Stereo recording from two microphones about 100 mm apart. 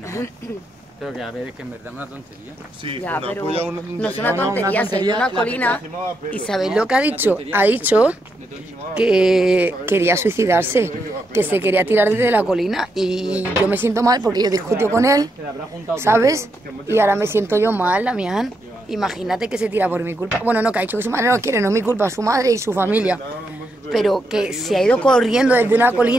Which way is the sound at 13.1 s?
10° right (ahead or behind).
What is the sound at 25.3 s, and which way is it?
A woman's voice, 5° right (ahead or behind).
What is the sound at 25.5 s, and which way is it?
A woman's voice, 20° right (ahead or behind).